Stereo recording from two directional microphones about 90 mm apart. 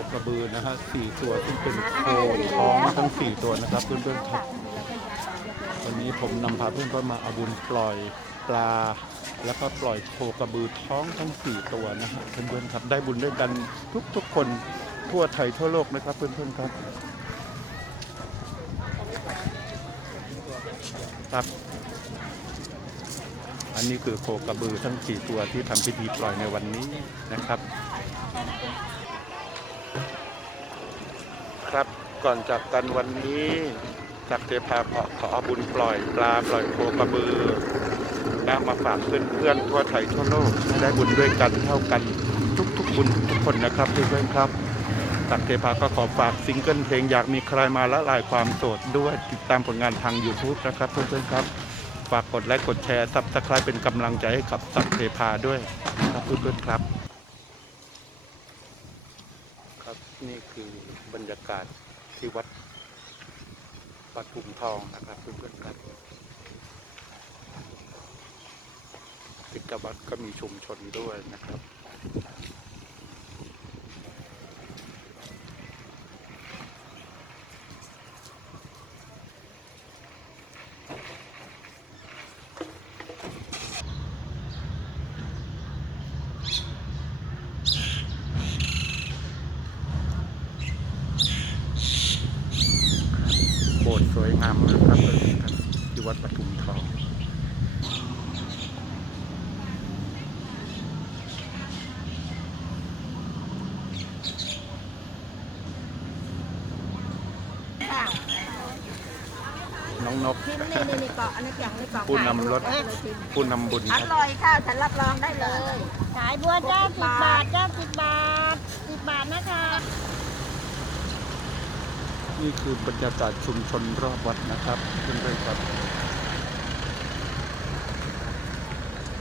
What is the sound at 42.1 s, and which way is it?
Vehicle, 55° right (ahead or behind).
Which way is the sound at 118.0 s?
60° right (ahead or behind).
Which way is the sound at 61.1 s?
30° right (ahead or behind).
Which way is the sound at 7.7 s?
80° right.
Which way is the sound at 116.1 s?
65° right (ahead or behind).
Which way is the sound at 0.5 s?
55° right (ahead or behind).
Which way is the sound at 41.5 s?
55° right (ahead or behind).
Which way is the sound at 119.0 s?
85° right.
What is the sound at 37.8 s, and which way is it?
Vehicle, 30° right (ahead or behind).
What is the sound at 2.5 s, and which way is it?
Speech, 35° right (ahead or behind).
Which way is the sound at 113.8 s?
20° left (ahead or behind).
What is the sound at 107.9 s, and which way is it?
Speech, 20° left (ahead or behind).